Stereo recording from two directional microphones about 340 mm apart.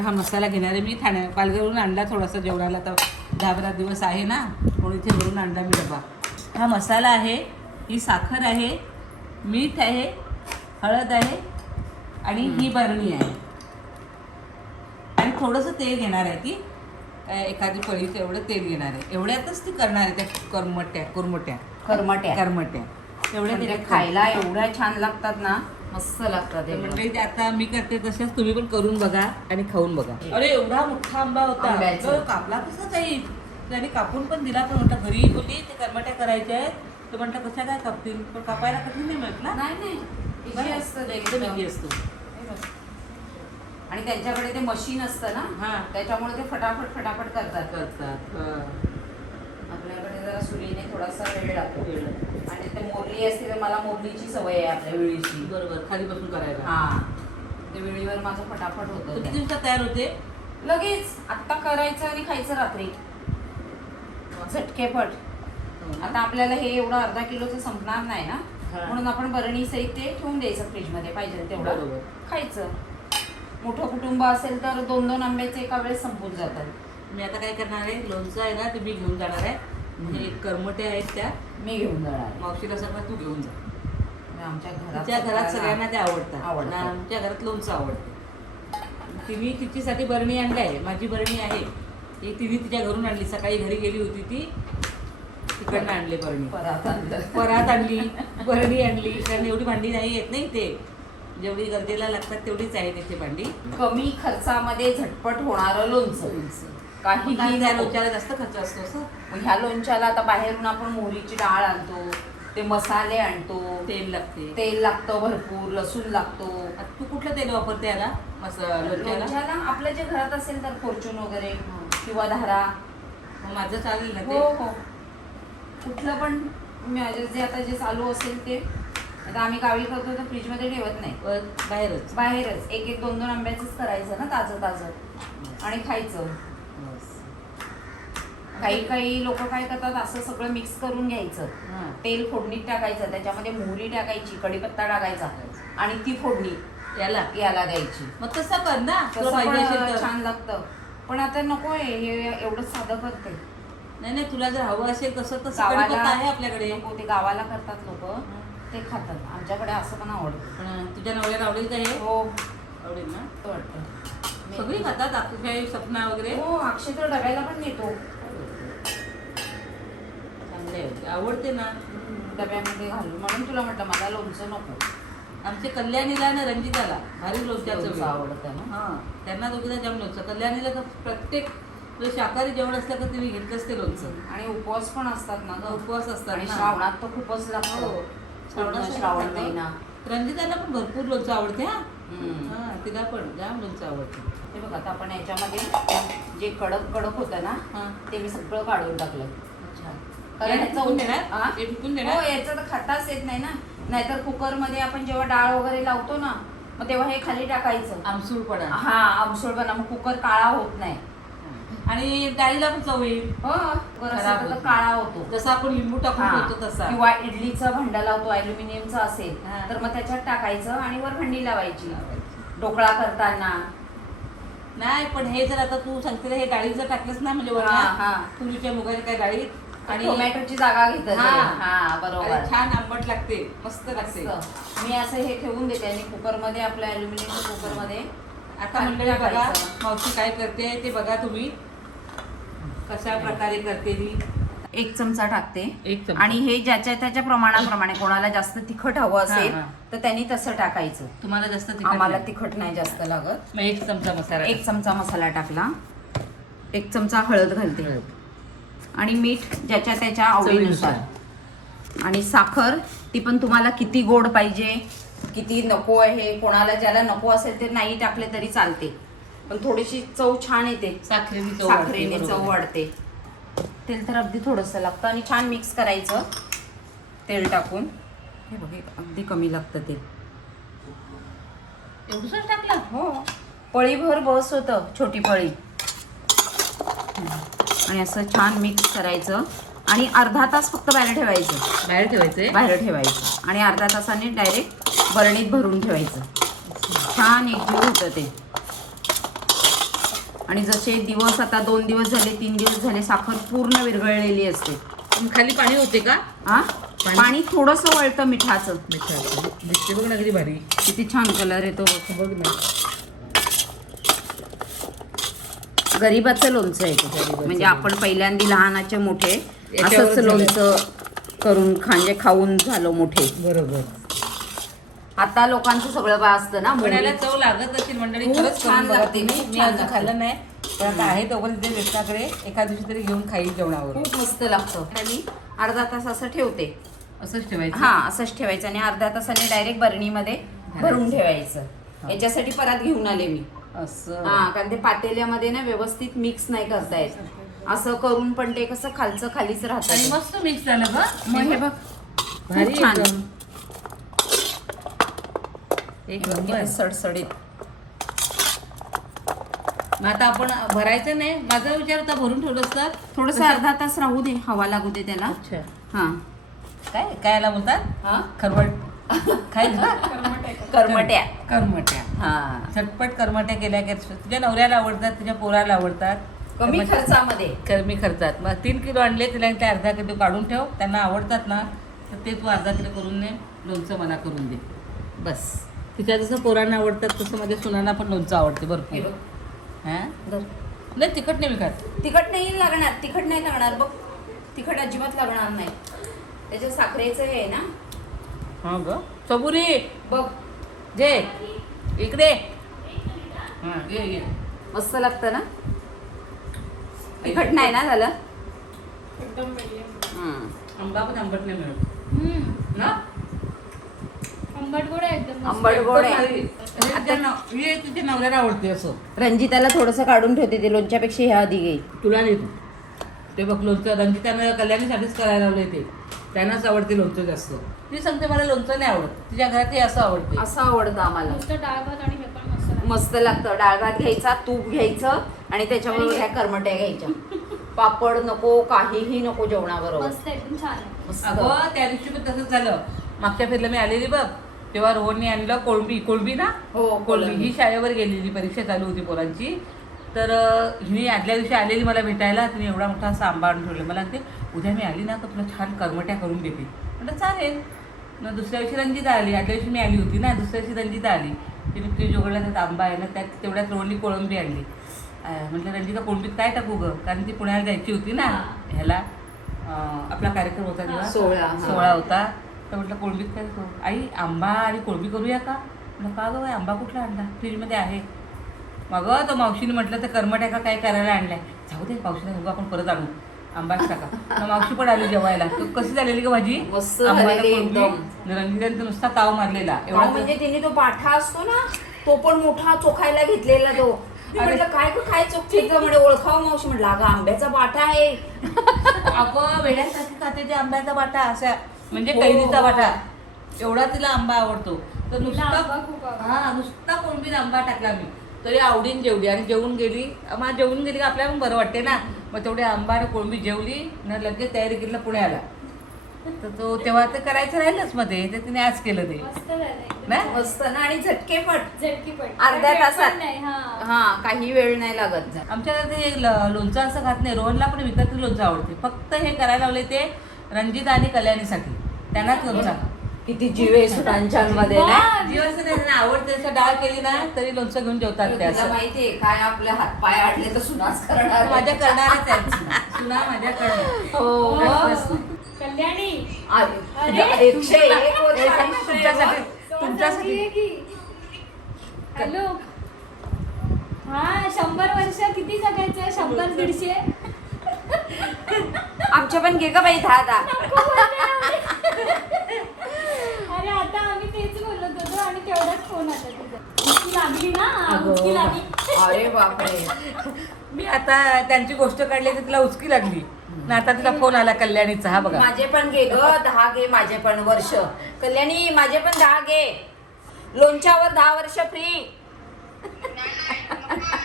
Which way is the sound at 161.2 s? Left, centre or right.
Centre.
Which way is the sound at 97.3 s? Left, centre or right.
Centre.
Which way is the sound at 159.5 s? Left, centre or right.
Centre.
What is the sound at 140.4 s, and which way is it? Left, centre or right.
A woman's voice, centre.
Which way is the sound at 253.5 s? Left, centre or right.
Centre.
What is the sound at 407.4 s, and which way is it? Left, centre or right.
A woman's voice, centre.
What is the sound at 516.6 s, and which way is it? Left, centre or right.
Speech, centre.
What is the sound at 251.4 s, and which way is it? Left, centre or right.
A woman's voice, right.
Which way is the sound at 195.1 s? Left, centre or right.
Centre.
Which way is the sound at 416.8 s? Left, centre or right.
Centre.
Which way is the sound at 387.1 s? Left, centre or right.
Centre.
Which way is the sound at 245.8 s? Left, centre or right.
Right.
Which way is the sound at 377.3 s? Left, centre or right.
Centre.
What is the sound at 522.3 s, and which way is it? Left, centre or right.
A woman's voice, centre.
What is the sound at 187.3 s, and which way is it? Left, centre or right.
A woman's voice, centre.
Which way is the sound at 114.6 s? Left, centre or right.
Centre.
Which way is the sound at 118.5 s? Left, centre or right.
Centre.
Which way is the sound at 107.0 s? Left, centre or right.
Centre.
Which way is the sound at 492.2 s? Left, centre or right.
Centre.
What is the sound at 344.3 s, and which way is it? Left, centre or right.
A woman's voice, centre.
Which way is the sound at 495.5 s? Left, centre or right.
Centre.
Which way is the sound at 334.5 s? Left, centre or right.
Centre.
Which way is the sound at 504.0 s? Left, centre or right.
Centre.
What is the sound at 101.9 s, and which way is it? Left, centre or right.
A woman's voice, centre.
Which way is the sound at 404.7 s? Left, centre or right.
Centre.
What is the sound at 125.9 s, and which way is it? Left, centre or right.
A woman's voice, centre.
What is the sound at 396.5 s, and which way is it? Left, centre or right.
A woman's voice, left.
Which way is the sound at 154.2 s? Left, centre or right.
Centre.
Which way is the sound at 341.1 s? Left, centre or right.
Centre.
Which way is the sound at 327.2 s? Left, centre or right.
Centre.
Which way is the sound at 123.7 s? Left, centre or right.
Centre.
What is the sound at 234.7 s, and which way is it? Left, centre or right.
A woman's voice, centre.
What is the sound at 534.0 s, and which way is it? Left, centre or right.
Speech, centre.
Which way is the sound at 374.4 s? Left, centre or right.
Centre.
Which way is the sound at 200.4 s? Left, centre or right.
Centre.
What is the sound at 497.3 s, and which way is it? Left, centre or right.
A woman's voice, centre.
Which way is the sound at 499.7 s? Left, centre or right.
Centre.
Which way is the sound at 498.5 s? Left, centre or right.
Centre.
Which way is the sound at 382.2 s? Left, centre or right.
Centre.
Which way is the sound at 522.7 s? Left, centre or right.
Centre.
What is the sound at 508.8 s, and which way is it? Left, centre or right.
A woman's voice, centre.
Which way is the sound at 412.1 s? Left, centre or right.
Centre.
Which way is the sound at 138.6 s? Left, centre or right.
Centre.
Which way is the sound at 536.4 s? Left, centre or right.
Centre.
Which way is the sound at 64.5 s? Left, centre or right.
Centre.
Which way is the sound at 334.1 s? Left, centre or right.
Centre.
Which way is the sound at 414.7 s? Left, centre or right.
Centre.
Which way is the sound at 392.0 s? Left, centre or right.
Left.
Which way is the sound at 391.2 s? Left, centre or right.
Centre.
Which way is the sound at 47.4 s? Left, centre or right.
Centre.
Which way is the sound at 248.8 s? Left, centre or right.
Centre.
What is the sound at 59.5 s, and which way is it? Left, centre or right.
A woman's voice, centre.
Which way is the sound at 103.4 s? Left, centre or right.
Centre.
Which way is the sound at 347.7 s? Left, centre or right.
Centre.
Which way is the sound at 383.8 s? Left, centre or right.
Centre.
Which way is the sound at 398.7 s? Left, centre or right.
Centre.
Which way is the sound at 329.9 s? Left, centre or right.
Centre.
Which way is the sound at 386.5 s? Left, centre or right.
Right.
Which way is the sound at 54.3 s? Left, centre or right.
Centre.